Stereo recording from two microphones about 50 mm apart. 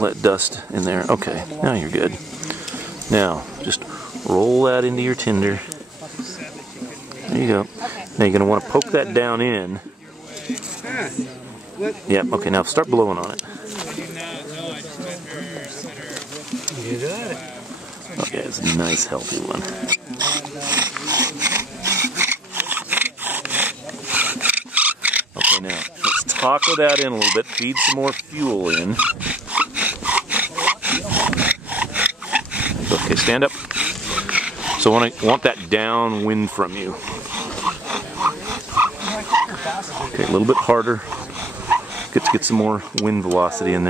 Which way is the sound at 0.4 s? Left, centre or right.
Right.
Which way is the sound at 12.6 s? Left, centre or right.
Right.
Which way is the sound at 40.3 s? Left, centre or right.
Right.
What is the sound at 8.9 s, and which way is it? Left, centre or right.
Speech, right.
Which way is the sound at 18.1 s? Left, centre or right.
Right.